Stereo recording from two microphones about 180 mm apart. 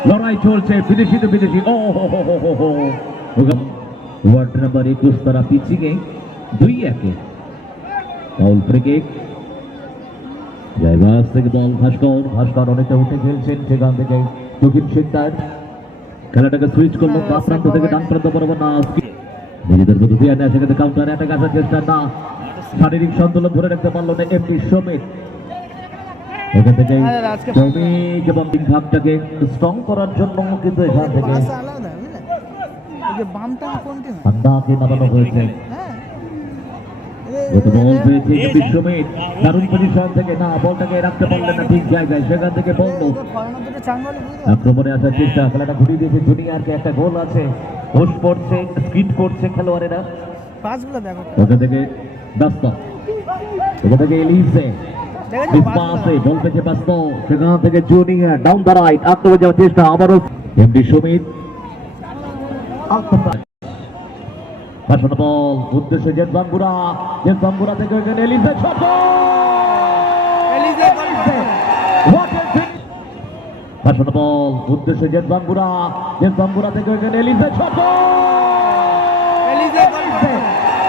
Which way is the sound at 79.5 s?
10° right (ahead or behind).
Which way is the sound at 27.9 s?
30° left (ahead or behind).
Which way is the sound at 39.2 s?
50° right (ahead or behind).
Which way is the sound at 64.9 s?
30° left (ahead or behind).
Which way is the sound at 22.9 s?
30° left (ahead or behind).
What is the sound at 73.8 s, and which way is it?
A man's voice, 30° left (ahead or behind).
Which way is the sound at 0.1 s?
30° left (ahead or behind).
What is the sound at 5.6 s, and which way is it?
A man's voice, 30° left (ahead or behind).